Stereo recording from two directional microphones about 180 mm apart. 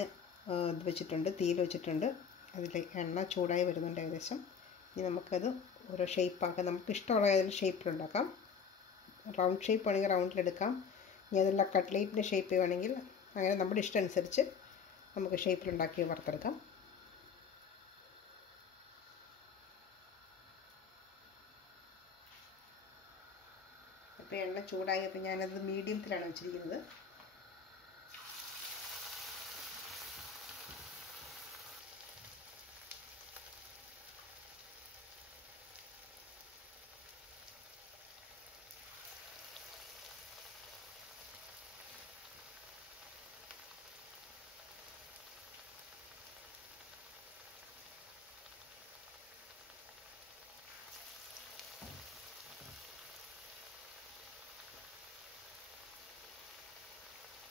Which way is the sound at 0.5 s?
35° left (ahead or behind).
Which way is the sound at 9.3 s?
40° left (ahead or behind).